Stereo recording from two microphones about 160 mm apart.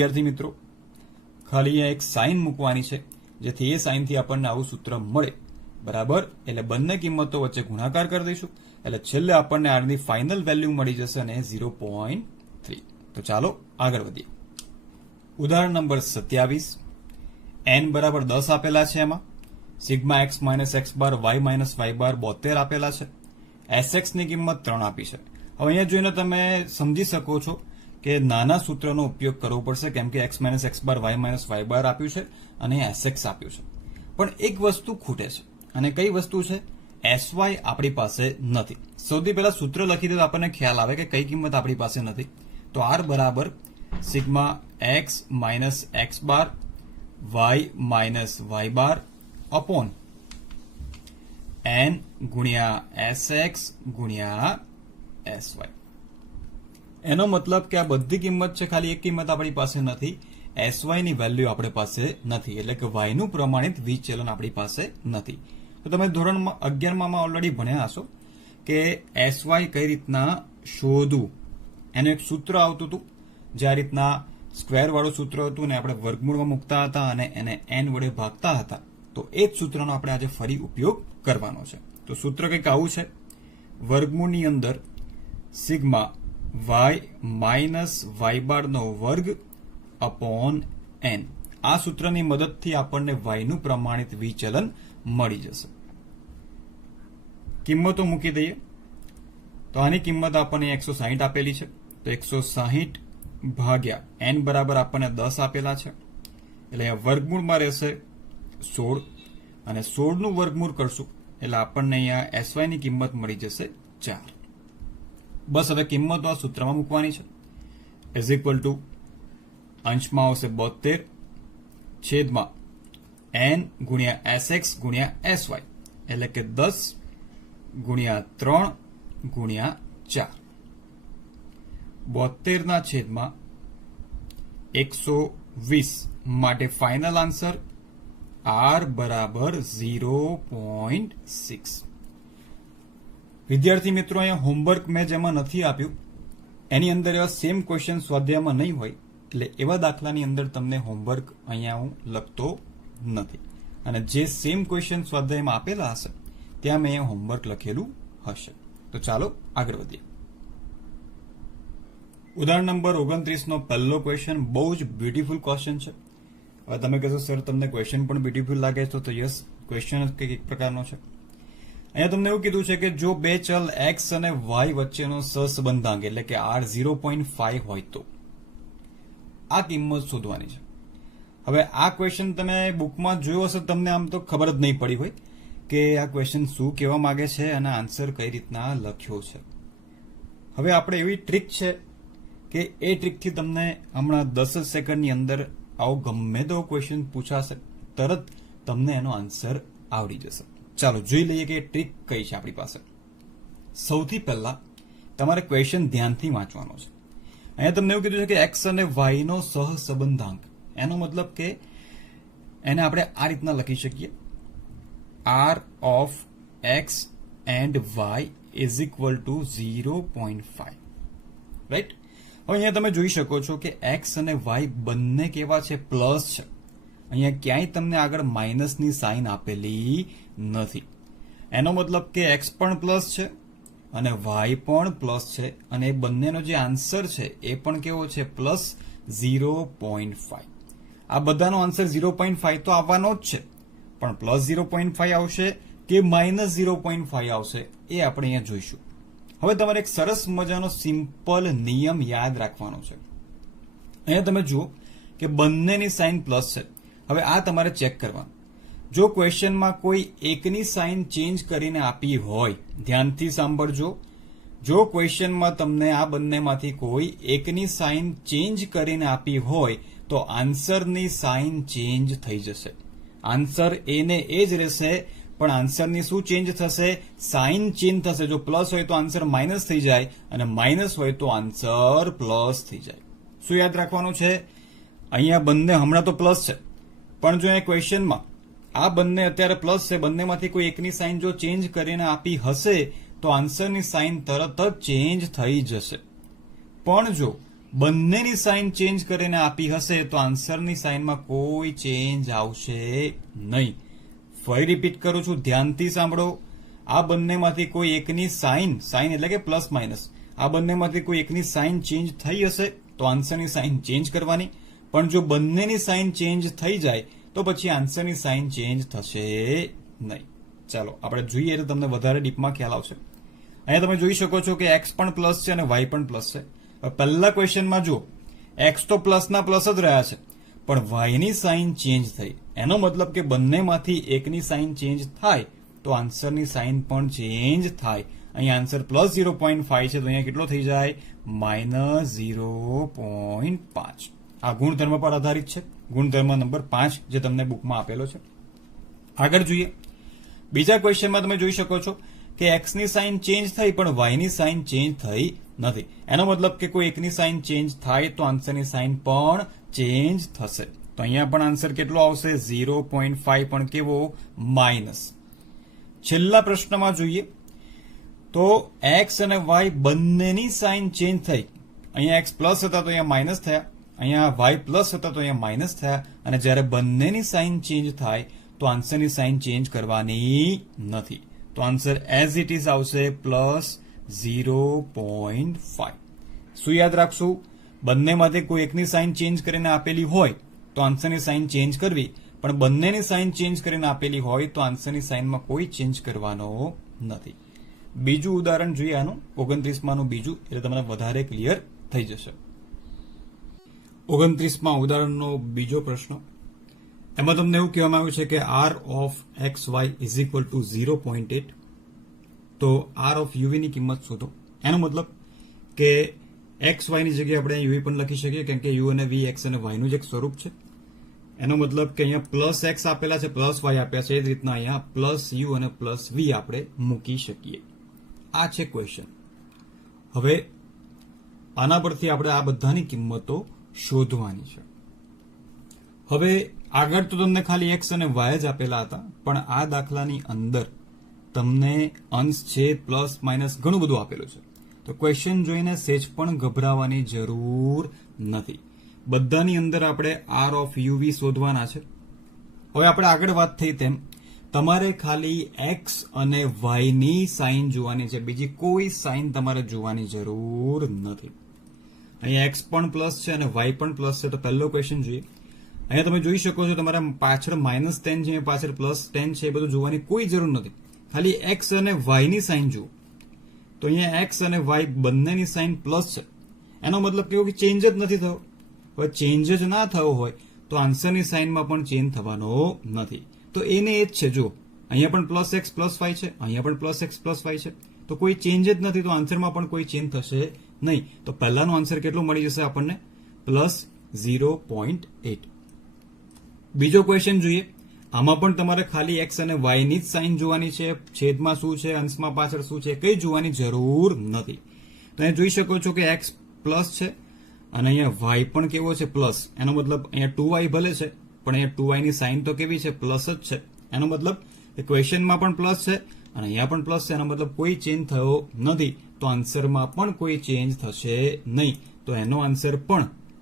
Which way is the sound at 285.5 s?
50° right (ahead or behind).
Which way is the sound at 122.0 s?
55° right (ahead or behind).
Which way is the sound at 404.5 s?
40° right (ahead or behind).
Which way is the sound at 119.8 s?
55° right (ahead or behind).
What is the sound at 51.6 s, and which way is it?
Speech, 50° right (ahead or behind).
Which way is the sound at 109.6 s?
55° right (ahead or behind).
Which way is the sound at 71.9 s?
55° right (ahead or behind).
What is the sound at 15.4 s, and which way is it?
Speech, 40° right (ahead or behind).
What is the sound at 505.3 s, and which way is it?
Speech, 60° right (ahead or behind).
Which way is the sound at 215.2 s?
60° right (ahead or behind).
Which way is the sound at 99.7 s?
50° right (ahead or behind).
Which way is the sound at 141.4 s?
50° right (ahead or behind).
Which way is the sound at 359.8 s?
45° right (ahead or behind).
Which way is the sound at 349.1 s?
50° right (ahead or behind).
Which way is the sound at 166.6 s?
60° right (ahead or behind).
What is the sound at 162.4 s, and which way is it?
A man's voice, 50° right (ahead or behind).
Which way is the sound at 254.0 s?
45° right (ahead or behind).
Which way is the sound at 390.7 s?
45° right (ahead or behind).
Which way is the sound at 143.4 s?
40° right (ahead or behind).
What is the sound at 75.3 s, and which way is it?
Speech, 55° right (ahead or behind).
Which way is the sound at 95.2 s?
55° right (ahead or behind).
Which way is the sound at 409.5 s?
35° right (ahead or behind).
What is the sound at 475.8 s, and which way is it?
A man's voice, 40° right (ahead or behind).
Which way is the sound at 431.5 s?
35° right (ahead or behind).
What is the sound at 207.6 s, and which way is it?
Speech, 50° right (ahead or behind).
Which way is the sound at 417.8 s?
40° right (ahead or behind).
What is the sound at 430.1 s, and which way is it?
Speech, 40° right (ahead or behind).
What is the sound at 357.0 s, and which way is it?
Speech, 40° right (ahead or behind).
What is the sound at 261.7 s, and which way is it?
Speech, 40° right (ahead or behind).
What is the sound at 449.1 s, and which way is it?
Speech, 50° right (ahead or behind).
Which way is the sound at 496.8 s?
55° right (ahead or behind).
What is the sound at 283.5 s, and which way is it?
Speech, 55° right (ahead or behind).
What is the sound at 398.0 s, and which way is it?
Speech, 25° right (ahead or behind).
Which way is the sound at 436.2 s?
40° right (ahead or behind).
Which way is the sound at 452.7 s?
40° right (ahead or behind).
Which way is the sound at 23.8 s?
35° right (ahead or behind).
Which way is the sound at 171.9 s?
50° right (ahead or behind).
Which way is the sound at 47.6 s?
50° right (ahead or behind).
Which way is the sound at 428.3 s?
45° right (ahead or behind).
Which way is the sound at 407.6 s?
40° right (ahead or behind).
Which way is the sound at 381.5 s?
55° right (ahead or behind).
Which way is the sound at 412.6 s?
50° right (ahead or behind).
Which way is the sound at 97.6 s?
60° right (ahead or behind).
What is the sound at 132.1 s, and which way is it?
Speech, 60° right (ahead or behind).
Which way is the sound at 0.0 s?
35° right (ahead or behind).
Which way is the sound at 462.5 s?
45° right (ahead or behind).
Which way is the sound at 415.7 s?
60° left (ahead or behind).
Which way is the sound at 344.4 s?
40° right (ahead or behind).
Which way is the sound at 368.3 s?
40° right (ahead or behind).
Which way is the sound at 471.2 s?
50° right (ahead or behind).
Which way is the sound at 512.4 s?
50° right (ahead or behind).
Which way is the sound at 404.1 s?
40° right (ahead or behind).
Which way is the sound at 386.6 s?
35° right (ahead or behind).